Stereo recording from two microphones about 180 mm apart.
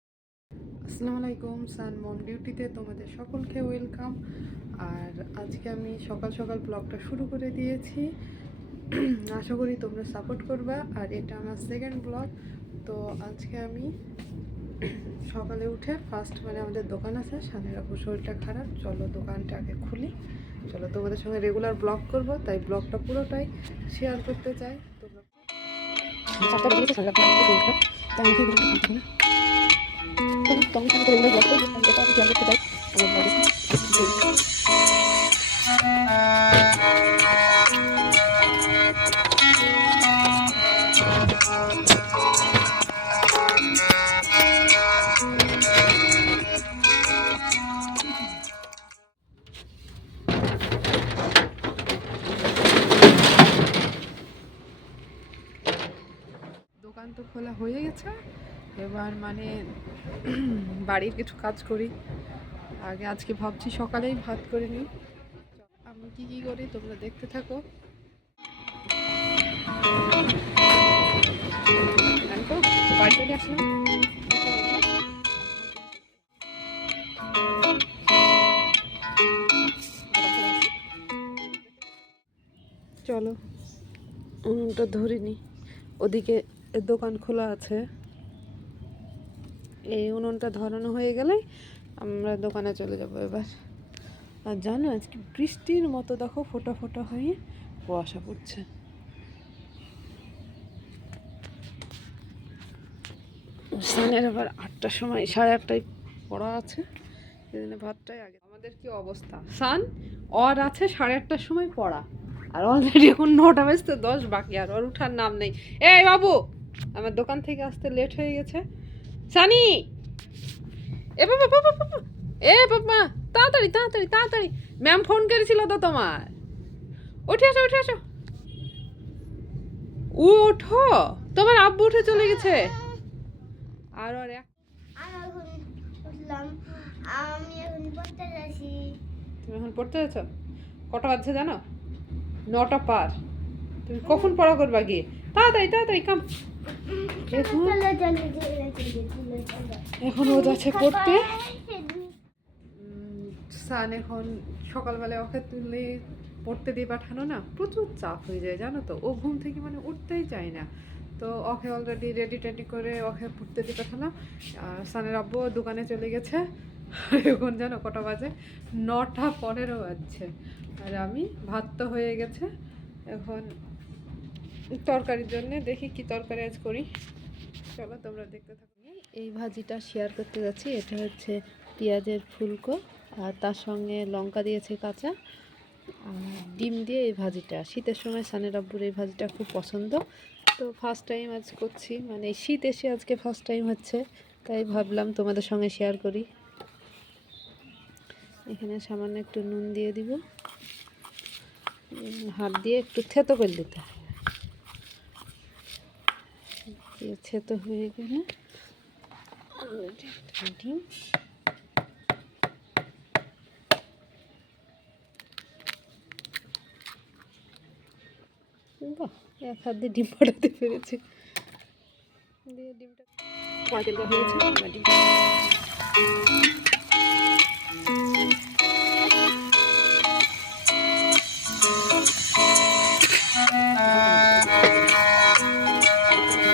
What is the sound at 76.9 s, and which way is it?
Music, 25° left (ahead or behind).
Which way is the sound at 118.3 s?
Centre (ahead or behind).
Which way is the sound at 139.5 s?
5° right (ahead or behind).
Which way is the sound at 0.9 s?
15° right (ahead or behind).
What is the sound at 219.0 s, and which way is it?
Speech, 5° right (ahead or behind).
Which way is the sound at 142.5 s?
15° right (ahead or behind).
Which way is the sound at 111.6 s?
10° left (ahead or behind).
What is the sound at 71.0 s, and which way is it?
Music, 25° left (ahead or behind).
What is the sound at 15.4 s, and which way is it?
Speech, 10° right (ahead or behind).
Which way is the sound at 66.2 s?
Centre (ahead or behind).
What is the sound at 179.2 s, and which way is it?
Speech, centre (ahead or behind).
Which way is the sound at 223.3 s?
25° left (ahead or behind).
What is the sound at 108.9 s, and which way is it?
A woman's voice, 20° right (ahead or behind).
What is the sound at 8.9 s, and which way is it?
Speech, 10° right (ahead or behind).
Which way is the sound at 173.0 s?
5° right (ahead or behind).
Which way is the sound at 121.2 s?
15° left (ahead or behind).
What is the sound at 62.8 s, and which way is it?
A woman's voice, centre (ahead or behind).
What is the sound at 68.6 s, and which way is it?
Music, 25° left (ahead or behind).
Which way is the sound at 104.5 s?
5° left (ahead or behind).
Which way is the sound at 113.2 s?
15° right (ahead or behind).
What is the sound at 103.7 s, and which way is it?
A woman's voice, 30° left (ahead or behind).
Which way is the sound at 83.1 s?
Centre (ahead or behind).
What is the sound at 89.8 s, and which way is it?
Speech, 10° left (ahead or behind).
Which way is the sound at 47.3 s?
20° left (ahead or behind).